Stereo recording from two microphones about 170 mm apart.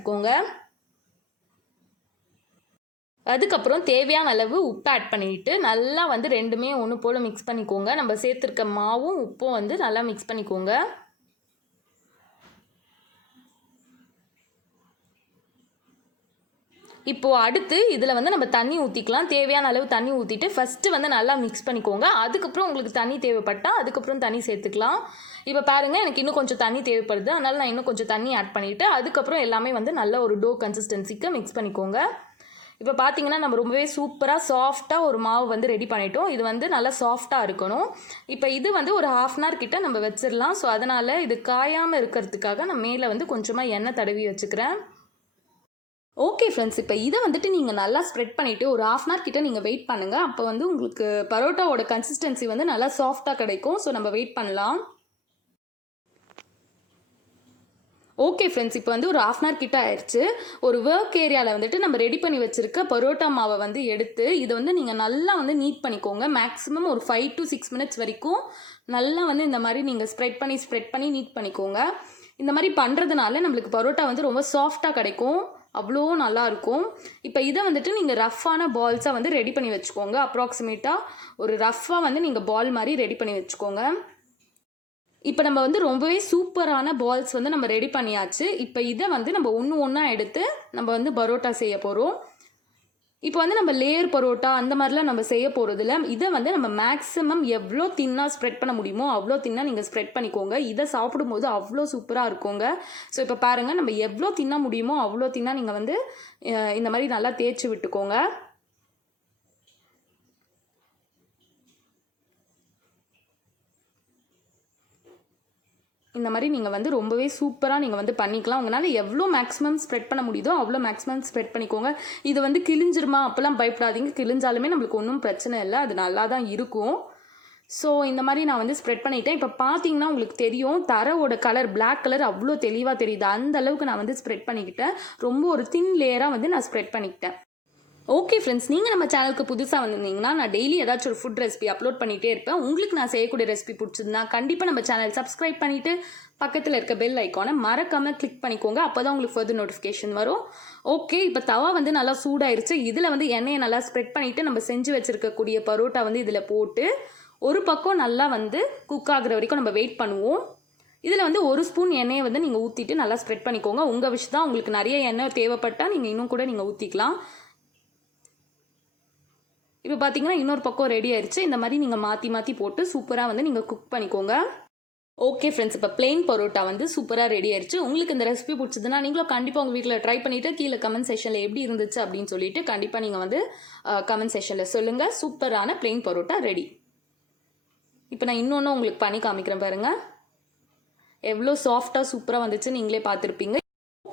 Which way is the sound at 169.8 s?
20° left (ahead or behind).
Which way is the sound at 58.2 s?
25° left (ahead or behind).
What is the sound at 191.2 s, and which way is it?
Speech, 30° left (ahead or behind).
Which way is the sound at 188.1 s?
30° left (ahead or behind).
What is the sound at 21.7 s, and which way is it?
A woman's voice, 25° left (ahead or behind).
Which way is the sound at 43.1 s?
25° left (ahead or behind).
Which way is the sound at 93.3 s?
25° left (ahead or behind).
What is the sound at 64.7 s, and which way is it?
A woman's voice, 25° left (ahead or behind).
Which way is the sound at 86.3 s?
25° left (ahead or behind).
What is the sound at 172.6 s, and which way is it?
Speech, 20° left (ahead or behind).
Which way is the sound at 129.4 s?
25° left (ahead or behind).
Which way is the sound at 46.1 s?
25° left (ahead or behind).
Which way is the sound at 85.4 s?
25° left (ahead or behind).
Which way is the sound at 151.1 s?
25° left (ahead or behind).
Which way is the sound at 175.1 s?
35° left (ahead or behind).